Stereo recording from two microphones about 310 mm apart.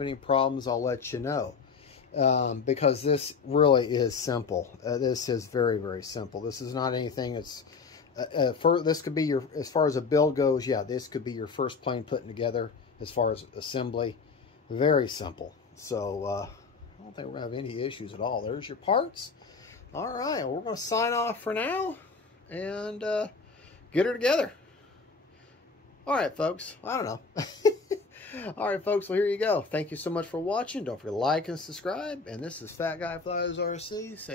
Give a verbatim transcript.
Any problems, I'll let you know. Um, because this really is simple. Uh, this is very, very simple. This is not anything that's... Uh, uh, for, this could be your... As far as a build goes, yeah, this could be your first plane putting together as far as assembly. Very simple. So, uh, I don't think we're going to have any issues at all. There's your parts. All right, well, we're going to sign off for now and uh, get her together. All right, folks. I don't know. All right, folks. Well, here you go. Thank you so much for watching. Don't forget to like and subscribe. And this is Fat Guy Flies R C.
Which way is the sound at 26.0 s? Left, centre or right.
Centre.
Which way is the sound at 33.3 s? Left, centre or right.
Left.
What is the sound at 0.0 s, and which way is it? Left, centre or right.
Speech, centre.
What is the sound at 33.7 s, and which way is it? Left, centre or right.
Speech, centre.